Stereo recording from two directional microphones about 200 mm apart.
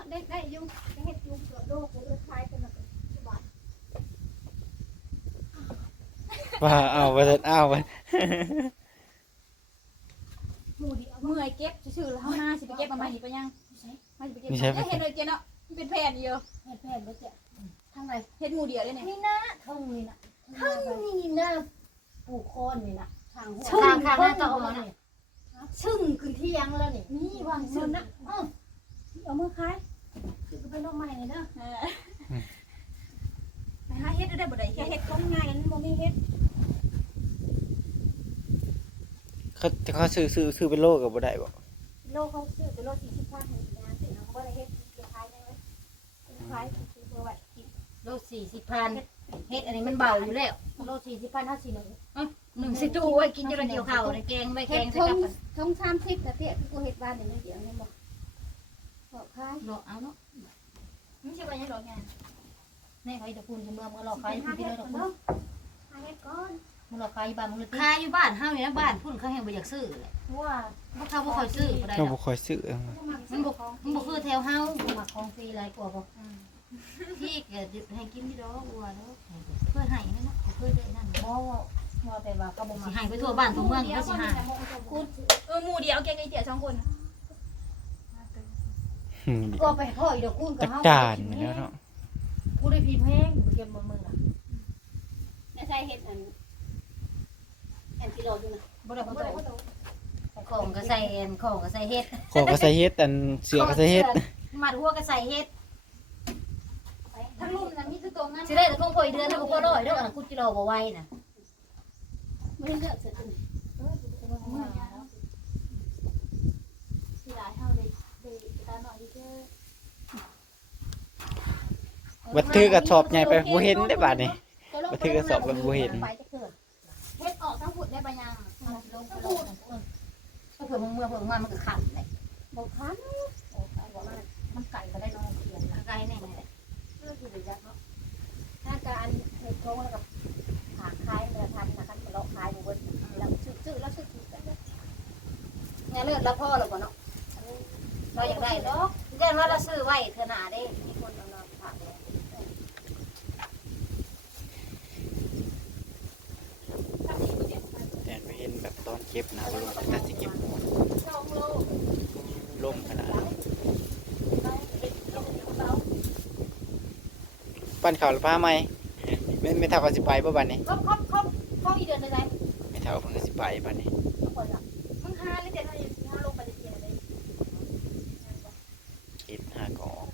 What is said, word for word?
ได้ได้ยุ่งได้เห็ดยุ่งตัวโลกกูเลยคล้ายกันแบบว่าเอาไปเถอะเอาไปเมื่อยเก็บชื่อแล้วหน้าสิไปเก็บมาใหม่ไปยังไม่ไปเก็บไม่เห็นเลยเจ๊เนาะเป็นแผ่นเดียวแผ่นแผ่นแล้วเจ๊ทางไหนเห็ดหมูเดียวเลยเนี่ยนี่นะทางนี่นะทางนี่นะปูโคนนี่นะทางหัวทางทางหน้าต่อมาเนี่ยซึ่งขึ้นที่ยังแล้วนี่นี่วางซึ่งนะเอามือคล้ายคือไปน้องใหม่เลยเนาะไปหาเห็ดได้บ่ได้แค่เห็ดก้อนง่ายนั้นโมมีเห็ดเขาเขาซื้อซื้อซื้อเป็นโลกับบ่ได้บ่โลเขาซื้อเป็นโลสี่สิบห้าถึงสี่สิบนะเขาบ่ได้เห็ดคล้ายได้ไหมคล้ายคือเบอร์ว่าโลสี่สิบพันเห็ดอันนี้มันเบาอยู่แล้วโลสี่สิบพันเท่าสี่หนึ่งหนึ่งสิตู้ไว้กินจะระเดียวเข่าในแกงไม่แกงใส่กับท้องชามทิพย์แต่เตี้ยคือกูเห็ดบ้านอย่างนี้เดียวนี่บอกบอกคล้ายหลอกเอาเนาะไม่ใช่ว่าอย่างหลอกไงแม่เขาจะพูดเมื่อเมื่อหลอกใครพูดที่เราหลอกพูดคล้ายก้อนมันหลอกใครบ้านมึงเลยคล้ายอยู่บ้านห้าวอยู่นะบ้านพูดเขาแห่งไปอยากซื้อเลยว่าเขาบ่คอยซื้ออะไรเขาบ่คอยซื้อมันบุกมันบุกคือแถวห้าวหมักของฟรีไรกว่าบอกที่เกิดให้กินที่ดอกวัวแล้วเพื่อให้นั่นเนาะเพื่อได้นั่นเพราะว่าว่าแต่ว่าก็บ่มาสิให้ไปทั่วบ้านทั่วเมืองก็สิหาคุณเออหมู่เดียวแกงไอ้เตี๋ยสองคนก็ไปพ่ออีดอกกุ้งกับเฮาจานแล้วเนาะกูได้พิมพ์แห้งเก็บมามึงอ่ะแล้วใส่เห็ดอันอันที่รออยู่นะบ่ได้บ่ได้ของก็ใส่อันของก็ใส่เห็ดของก็ใส่เห็ดอันเสือก็ใส่เห็ดมัดหัวก็ใส่เห็ดทั้งลุ่มนั้นมีตัวงั้นสิได้แต่ของพ่ออีเดือนถ้าบ่พอร้อยเด้ออันกูจิรอบ่ไหวน่ะไม่เลือกเสร็จเลยสีหลายเท่าเลยเลยตาหน่อยดิเจ้บัดถือกระสอบใหญ่ไปบ่เห็นได้บาดนี่บัดถือกระสอบไปบ่เห็นเฮ็ดออกทั้งผุดได้ปะยังลงลงถ้าเผื่อมึงเมื่อเผื่อมันมันก็ขันเลยบ่ขันโอ้ไก่บ่มันมันไก่ก็ได้น้องเขียนไก่แน่เลยเรื่องคือเดือดเนาะถ้าการเฮ็ดโค้งแล้วกับขาคล้ายแต่ทันนะกันเราคล้ายบุบเบิ้ลแล้วซื้อแล้วซื้อได้เนี่ยเลือดแล้วพ่อเราก่อนเนาะเราอยากได้เนาะเรื่องว่าเราซื้อไว้เถอะหนาได้มีคนเอาเราถามเลยแต่ไปเห็นแบบตอนเก็บนะว่าน่าจะเก็บหมดล่มขนาดปั้นข่าวหรือผ้าไหมไม่ไม่ทำกันสิไปป่ะบ้านนี้ครบครบครบครบอีเดือนเลยไม่เท่าเพิ่งสิไปบ้านนี้มึงหาเลยเดี๋ยวเราจะลงไปเดี๋ยวเลยคิดหาก่อน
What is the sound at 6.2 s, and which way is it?
Goat, 15° right (ahead or behind).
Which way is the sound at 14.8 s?
20° right (ahead or behind).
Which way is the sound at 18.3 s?
20° right (ahead or behind).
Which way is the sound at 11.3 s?
20° right (ahead or behind).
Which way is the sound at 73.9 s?
Centre (ahead or behind).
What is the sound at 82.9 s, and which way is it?
A woman's voice, centre (ahead or behind).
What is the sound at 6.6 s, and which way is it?
Speech, 5° left (ahead or behind).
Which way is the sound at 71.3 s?
Centre (ahead or behind).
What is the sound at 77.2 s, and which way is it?
A woman's voice, centre (ahead or behind).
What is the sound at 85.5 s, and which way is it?
Speech, 5° right (ahead or behind).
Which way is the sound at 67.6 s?
Centre (ahead or behind).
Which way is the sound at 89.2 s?
Centre (ahead or behind).